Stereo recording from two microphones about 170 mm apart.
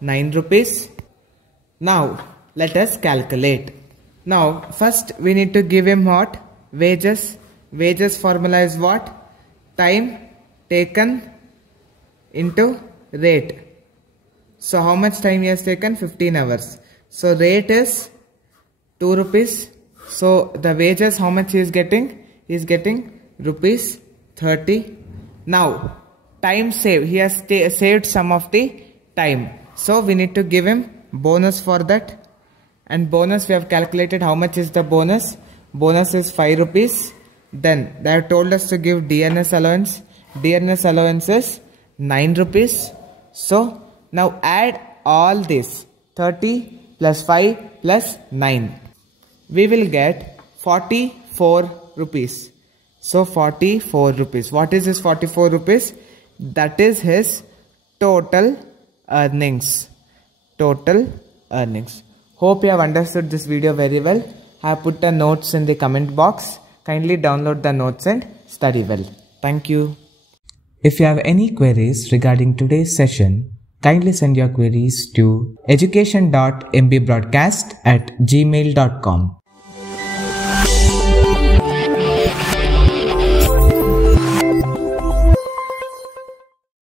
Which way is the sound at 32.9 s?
55° right (ahead or behind).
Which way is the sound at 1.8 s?
40° right (ahead or behind).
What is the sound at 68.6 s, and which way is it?
Speech, 25° right (ahead or behind).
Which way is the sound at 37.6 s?
55° right (ahead or behind).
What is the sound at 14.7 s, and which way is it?
Speech, 60° right (ahead or behind).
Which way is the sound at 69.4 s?
40° right (ahead or behind).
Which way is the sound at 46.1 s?
20° right (ahead or behind).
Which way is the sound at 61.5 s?
40° right (ahead or behind).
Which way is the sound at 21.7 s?
45° right (ahead or behind).